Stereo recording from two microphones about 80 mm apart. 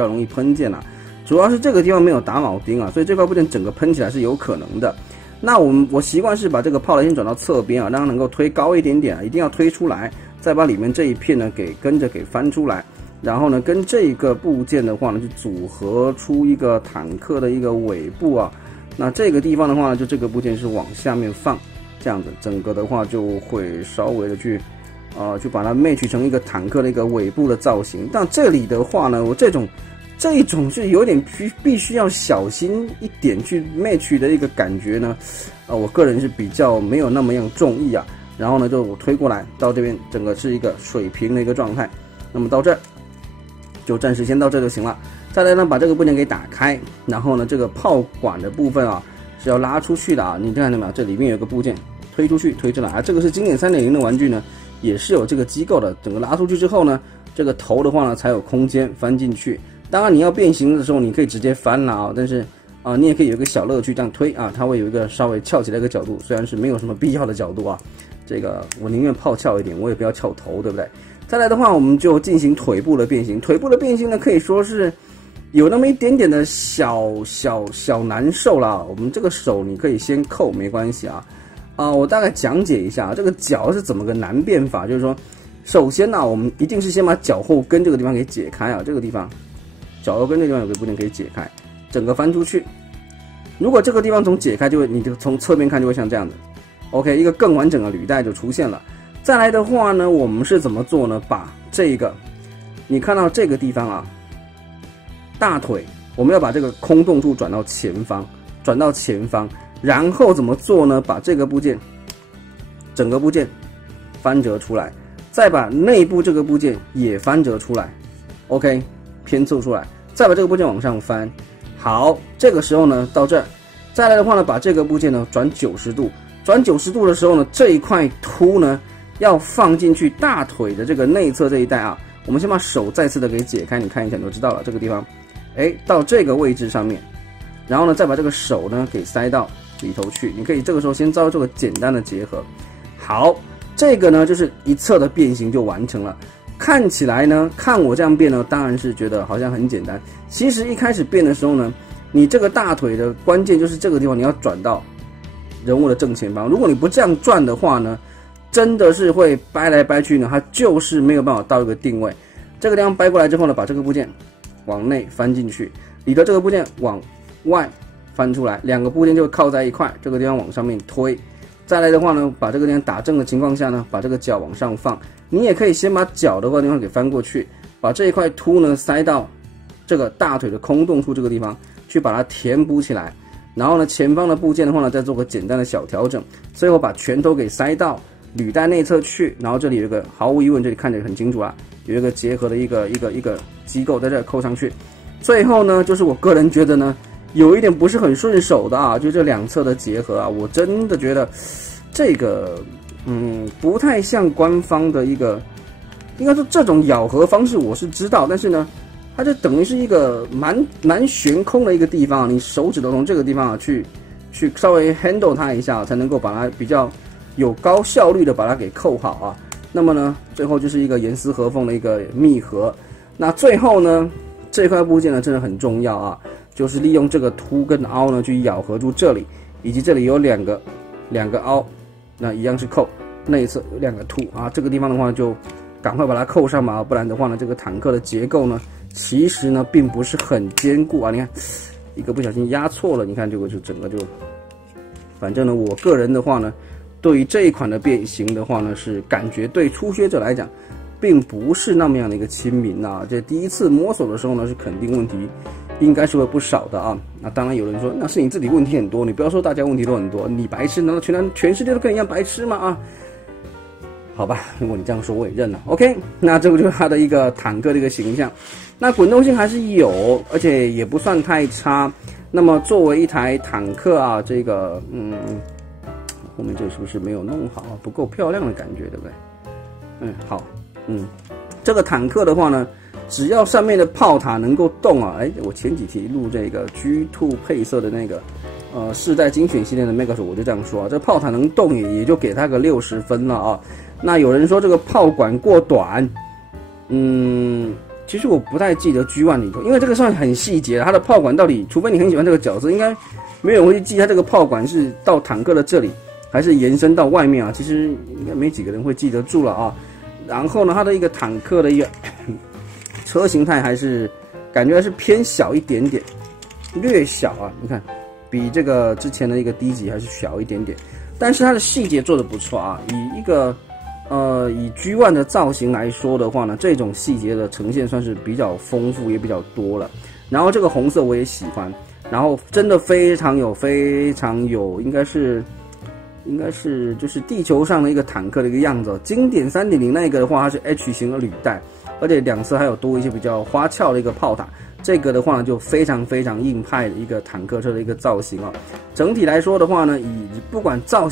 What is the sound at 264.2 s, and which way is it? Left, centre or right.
Speech, right.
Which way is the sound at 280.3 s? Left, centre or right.
Right.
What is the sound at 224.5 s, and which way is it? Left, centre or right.
Speech, right.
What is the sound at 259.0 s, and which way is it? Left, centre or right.
Speech, centre.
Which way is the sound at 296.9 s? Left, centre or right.
Right.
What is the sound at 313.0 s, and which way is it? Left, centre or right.
Speech, right.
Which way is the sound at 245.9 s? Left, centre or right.
Right.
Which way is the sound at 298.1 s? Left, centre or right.
Centre.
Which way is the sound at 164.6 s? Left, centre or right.
Right.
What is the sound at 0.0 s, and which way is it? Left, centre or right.
A man's voice, right.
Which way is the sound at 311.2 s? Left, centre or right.
Centre.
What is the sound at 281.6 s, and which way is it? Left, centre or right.
Speech, right.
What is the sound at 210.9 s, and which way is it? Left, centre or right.
Speech, right.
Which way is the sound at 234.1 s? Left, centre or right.
Right.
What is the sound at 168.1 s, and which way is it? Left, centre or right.
A man's voice, right.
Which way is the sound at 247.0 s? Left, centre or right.
Centre.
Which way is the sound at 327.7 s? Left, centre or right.
Right.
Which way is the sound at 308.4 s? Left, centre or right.
Right.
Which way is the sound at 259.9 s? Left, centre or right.
Centre.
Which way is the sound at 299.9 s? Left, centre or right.
Centre.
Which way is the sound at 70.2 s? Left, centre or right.
Right.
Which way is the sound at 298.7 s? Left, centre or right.
Right.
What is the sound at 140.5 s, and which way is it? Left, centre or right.
Speech, right.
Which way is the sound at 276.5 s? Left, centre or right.
Right.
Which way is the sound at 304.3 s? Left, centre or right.
Right.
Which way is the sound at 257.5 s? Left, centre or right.
Centre.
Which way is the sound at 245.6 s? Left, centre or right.
Centre.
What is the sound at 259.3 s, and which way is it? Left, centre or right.
Speech, centre.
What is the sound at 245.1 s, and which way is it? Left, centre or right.
Speech, right.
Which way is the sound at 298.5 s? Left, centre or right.
Centre.